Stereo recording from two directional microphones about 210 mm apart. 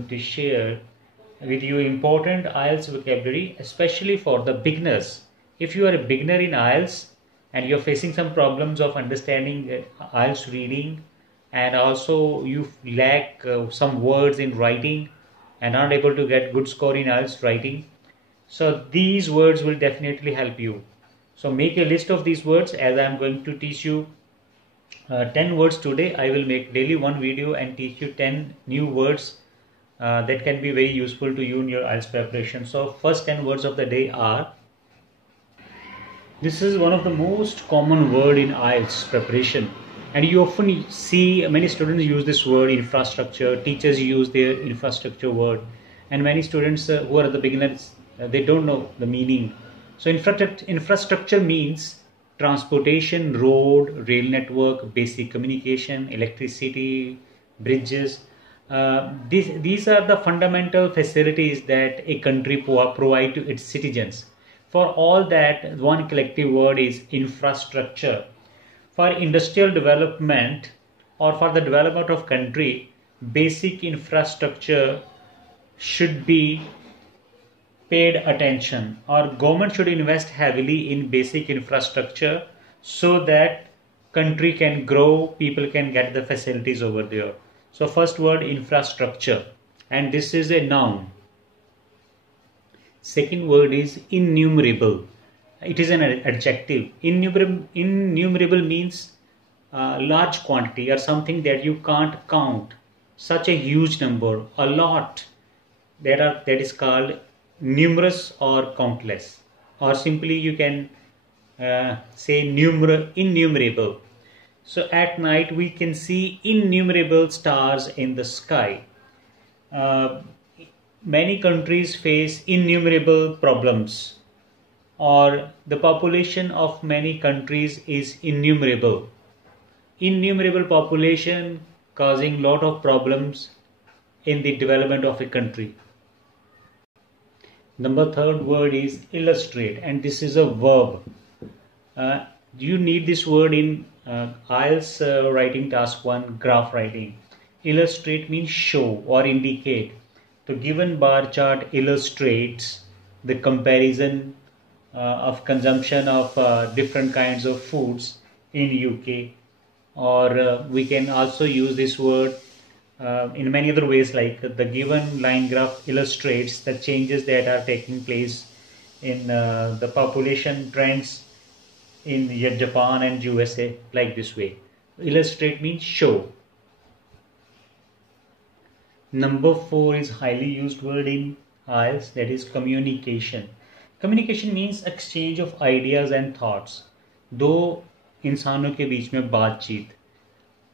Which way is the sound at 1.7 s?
55° right (ahead or behind).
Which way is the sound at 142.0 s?
55° right (ahead or behind).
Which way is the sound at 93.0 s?
50° right (ahead or behind).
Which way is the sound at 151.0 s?
55° right (ahead or behind).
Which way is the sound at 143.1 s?
50° right (ahead or behind).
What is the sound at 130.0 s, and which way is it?
Speech, 50° right (ahead or behind).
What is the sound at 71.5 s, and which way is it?
Speech, 55° right (ahead or behind).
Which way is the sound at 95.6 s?
55° right (ahead or behind).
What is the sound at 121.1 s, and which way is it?
Speech, 55° right (ahead or behind).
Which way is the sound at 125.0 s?
50° right (ahead or behind).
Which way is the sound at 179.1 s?
55° right (ahead or behind).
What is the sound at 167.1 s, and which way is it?
Speech, 55° right (ahead or behind).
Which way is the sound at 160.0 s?
50° right (ahead or behind).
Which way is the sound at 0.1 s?
55° right (ahead or behind).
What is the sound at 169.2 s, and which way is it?
Speech, 50° right (ahead or behind).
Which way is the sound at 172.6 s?
50° right (ahead or behind).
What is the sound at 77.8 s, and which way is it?
Speech, 50° right (ahead or behind).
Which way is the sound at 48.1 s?
55° right (ahead or behind).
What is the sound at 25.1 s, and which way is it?
Speech, 50° right (ahead or behind).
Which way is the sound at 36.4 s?
55° right (ahead or behind).